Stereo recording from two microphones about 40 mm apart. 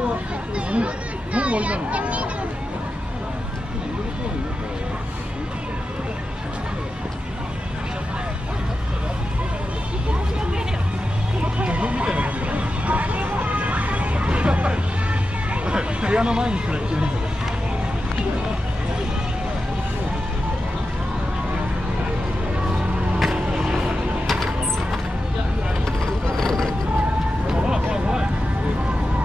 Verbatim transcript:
너무 멀잖아.部屋の前にすら行けないんだけど。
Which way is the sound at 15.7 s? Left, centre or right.
Right.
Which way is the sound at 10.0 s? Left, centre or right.
Right.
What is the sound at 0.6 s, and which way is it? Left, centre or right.
Children playing, right.